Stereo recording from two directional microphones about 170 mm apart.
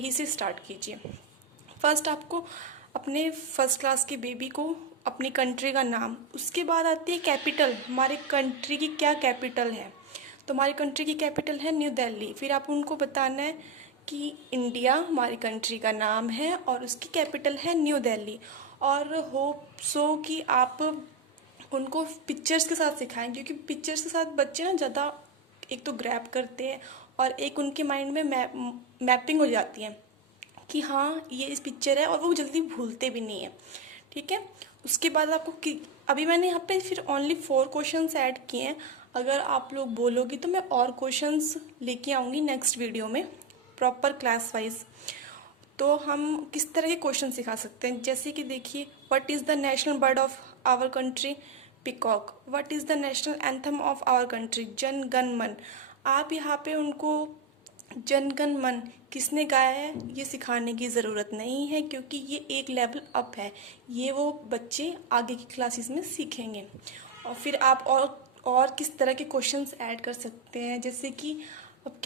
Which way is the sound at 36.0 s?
55° right (ahead or behind).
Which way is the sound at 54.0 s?
55° right (ahead or behind).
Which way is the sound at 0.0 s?
45° right (ahead or behind).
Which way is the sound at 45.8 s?
55° right (ahead or behind).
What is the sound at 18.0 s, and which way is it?
A woman's voice, 50° right (ahead or behind).